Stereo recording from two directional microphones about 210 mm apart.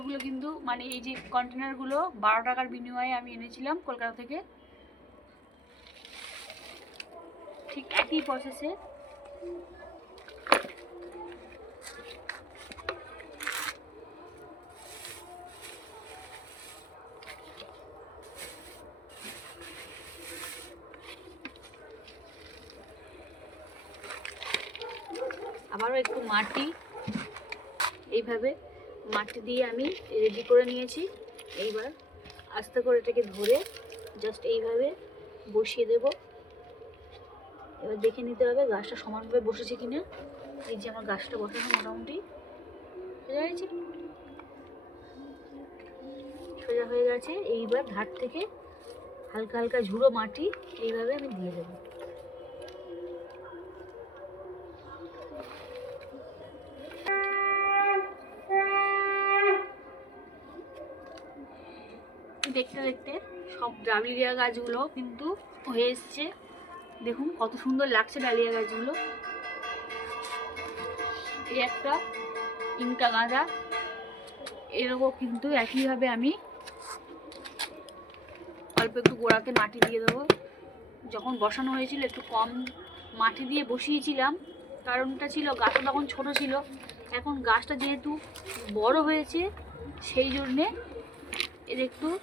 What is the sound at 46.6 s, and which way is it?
A woman's voice, 10° left (ahead or behind).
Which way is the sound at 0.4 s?
Centre (ahead or behind).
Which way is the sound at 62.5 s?
20° left (ahead or behind).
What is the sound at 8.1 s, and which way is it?
Speech, 10° left (ahead or behind).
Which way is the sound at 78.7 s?
5° left (ahead or behind).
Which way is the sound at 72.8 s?
10° left (ahead or behind).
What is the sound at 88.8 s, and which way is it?
A woman's voice, 15° left (ahead or behind).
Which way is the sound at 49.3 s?
10° left (ahead or behind).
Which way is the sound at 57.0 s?
55° left (ahead or behind).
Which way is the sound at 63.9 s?
15° left (ahead or behind).